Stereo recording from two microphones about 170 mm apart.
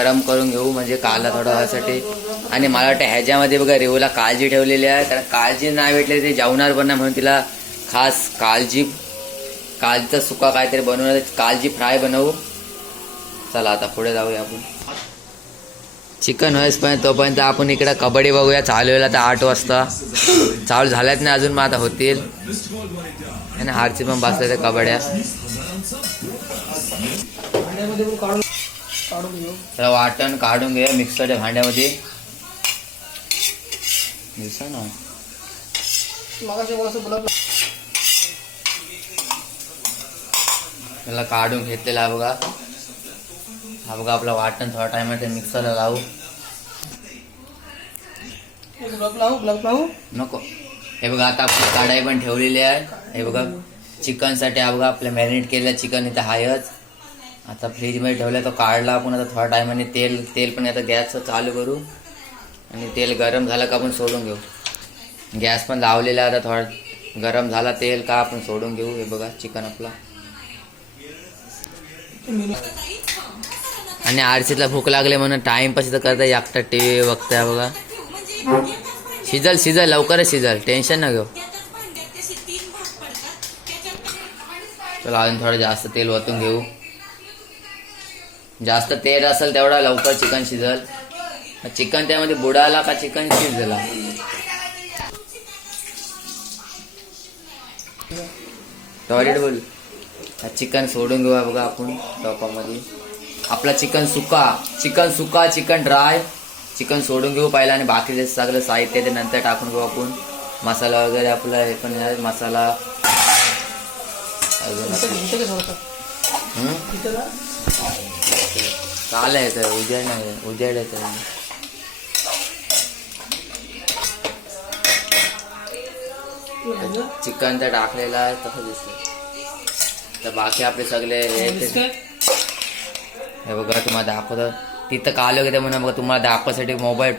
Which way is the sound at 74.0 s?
5° left (ahead or behind).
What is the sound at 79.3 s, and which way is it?
Speech, 5° left (ahead or behind).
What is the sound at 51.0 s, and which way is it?
A man's voice, 10° left (ahead or behind).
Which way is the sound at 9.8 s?
5° left (ahead or behind).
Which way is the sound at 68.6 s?
Centre (ahead or behind).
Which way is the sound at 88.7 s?
15° left (ahead or behind).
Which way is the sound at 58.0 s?
10° left (ahead or behind).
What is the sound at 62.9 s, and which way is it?
A man's voice, 5° left (ahead or behind).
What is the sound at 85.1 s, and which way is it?
Dishes, 15° left (ahead or behind).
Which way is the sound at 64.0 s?
15° left (ahead or behind).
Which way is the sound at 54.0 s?
10° left (ahead or behind).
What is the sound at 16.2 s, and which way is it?
Speech, 10° left (ahead or behind).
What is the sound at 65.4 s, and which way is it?
Speech, centre (ahead or behind).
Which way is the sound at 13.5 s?
Centre (ahead or behind).